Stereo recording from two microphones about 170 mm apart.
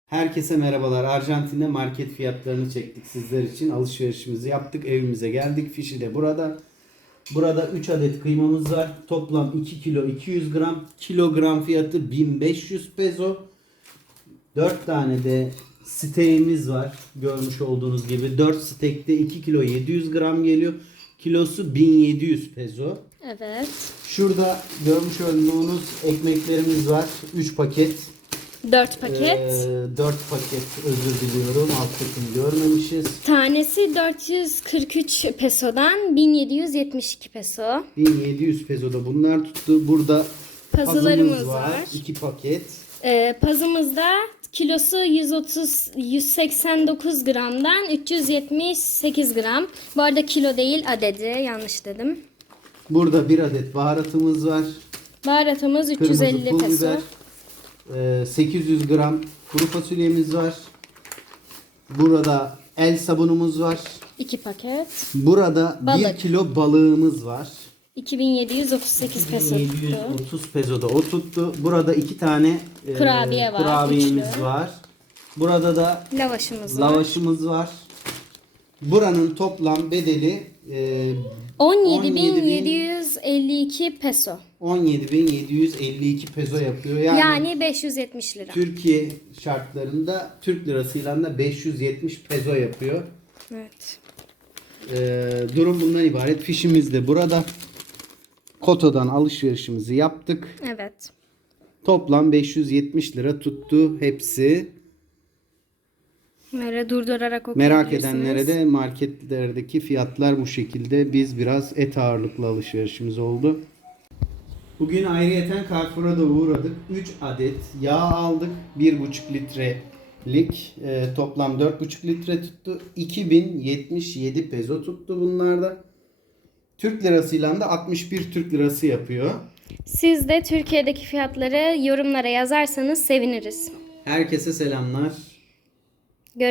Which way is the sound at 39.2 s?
50° right (ahead or behind).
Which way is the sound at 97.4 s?
25° left (ahead or behind).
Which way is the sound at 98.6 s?
30° right (ahead or behind).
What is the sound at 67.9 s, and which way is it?
A woman's voice, 35° left (ahead or behind).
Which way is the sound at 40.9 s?
45° left (ahead or behind).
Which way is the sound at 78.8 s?
35° right (ahead or behind).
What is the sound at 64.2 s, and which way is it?
A woman's voice, 25° left (ahead or behind).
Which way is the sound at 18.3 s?
50° right (ahead or behind).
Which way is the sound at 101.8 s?
40° right (ahead or behind).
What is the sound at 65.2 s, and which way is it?
Speech, 25° right (ahead or behind).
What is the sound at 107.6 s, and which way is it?
Speech, 45° right (ahead or behind).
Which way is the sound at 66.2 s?
30° right (ahead or behind).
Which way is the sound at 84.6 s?
35° right (ahead or behind).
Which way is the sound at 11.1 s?
40° right (ahead or behind).